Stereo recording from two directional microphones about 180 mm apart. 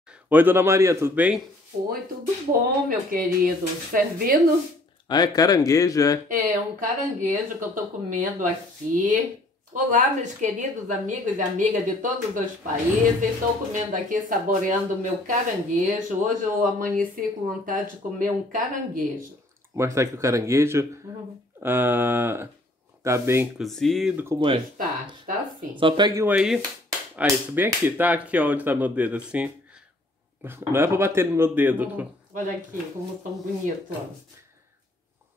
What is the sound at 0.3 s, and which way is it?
A man's voice, 10° right (ahead or behind).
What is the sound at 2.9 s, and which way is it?
A woman's voice, 50° right (ahead or behind).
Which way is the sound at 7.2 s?
45° right (ahead or behind).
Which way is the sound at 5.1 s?
20° left (ahead or behind).